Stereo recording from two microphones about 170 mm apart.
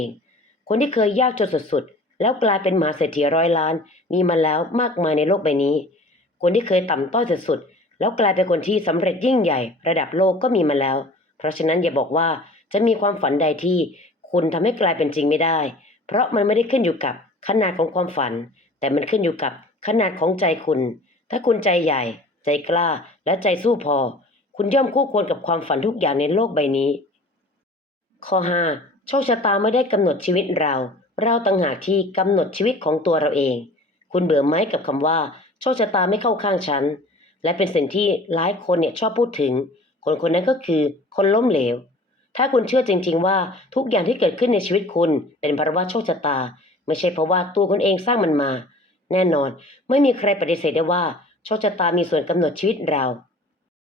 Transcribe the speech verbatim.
คนที่เคยยากจนสุดๆแล้วกลายเป็นมหาเศรษฐีร้อยล้านมีมาแล้วมากมายในโลกใบนี้คนที่เคยต่ำต้อยสุดๆแล้วกลายเป็นคนที่สำเร็จยิ่งใหญ่ระดับโลกก็มีมาแล้วเพราะฉะนั้นอย่าบอกว่าจะมีความฝันใดที่คุณทำให้กลายเป็นจริงไม่ได้เพราะมันไม่ได้ขึ้นอยู่กับขนาดของความฝันแต่มันขึ้นอยู่กับขนาดของใจคุณถ้าคุณใจใหญ่ใจกล้าและใจสู้พอคุณย่อมคู่ควรกับความฝันทุกอย่างในโลกใบนี้ข้อห้าโชคชะตาไม่ได้กำหนดชีวิตเราเราต่างหากที่กำหนดชีวิตของตัวเราเองคุณเบื่อไหมกับคำว่าโชคชะตาไม่เข้าข้างฉันและเป็นสิ่งที่หลายคนเนี่ยชอบพูดถึงคนคนนั้นก็คือคนล้มเหลวถ้าคุณเชื่อจริงๆว่าทุกอย่างที่เกิดขึ้นในชีวิตคุณเป็นเพราะว่าโชคชะตาไม่ใช่เพราะว่าตัวคุณเองสร้างมันมาแน่นอนไม่มีใครปฏิเสธได้ว่าโชคชะตามีส่วนกำหนดชีวิตเรา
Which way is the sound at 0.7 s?
40° left (ahead or behind).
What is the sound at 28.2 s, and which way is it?
Speech, 40° left (ahead or behind).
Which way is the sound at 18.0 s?
40° left (ahead or behind).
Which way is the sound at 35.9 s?
35° left (ahead or behind).